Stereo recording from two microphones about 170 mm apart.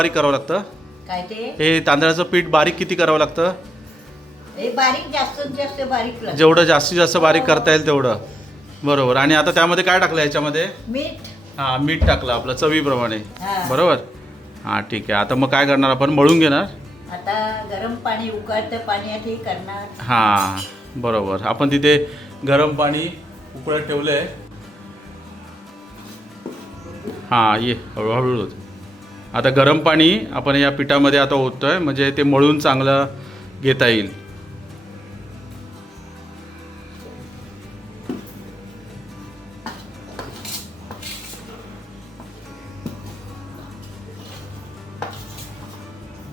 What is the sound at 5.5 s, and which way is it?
Speech, 5° left (ahead or behind).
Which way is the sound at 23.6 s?
15° right (ahead or behind).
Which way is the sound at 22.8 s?
15° right (ahead or behind).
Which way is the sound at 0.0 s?
5° left (ahead or behind).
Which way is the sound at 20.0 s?
5° left (ahead or behind).